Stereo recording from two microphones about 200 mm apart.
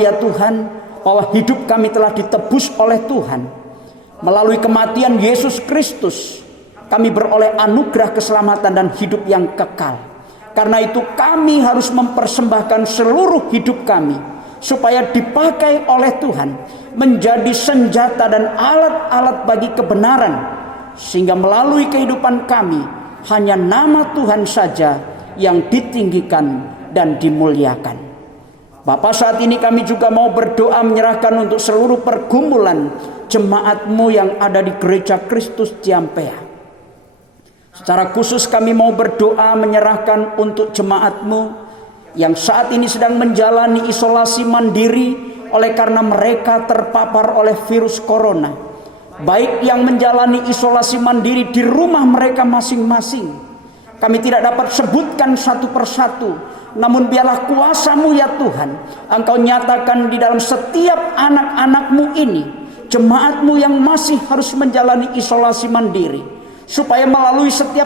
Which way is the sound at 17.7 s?
25° left (ahead or behind).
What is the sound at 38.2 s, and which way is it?
A man's voice, 25° left (ahead or behind).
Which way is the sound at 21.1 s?
30° left (ahead or behind).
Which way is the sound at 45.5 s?
25° left (ahead or behind).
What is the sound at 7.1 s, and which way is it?
A woman's voice, 25° left (ahead or behind).